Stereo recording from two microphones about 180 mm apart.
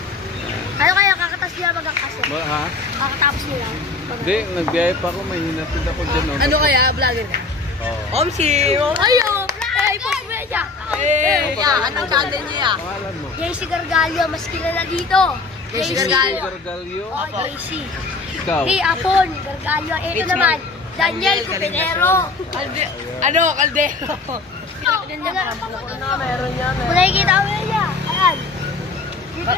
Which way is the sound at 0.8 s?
20° right (ahead or behind).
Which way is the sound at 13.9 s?
Centre (ahead or behind).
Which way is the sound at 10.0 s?
5° right (ahead or behind).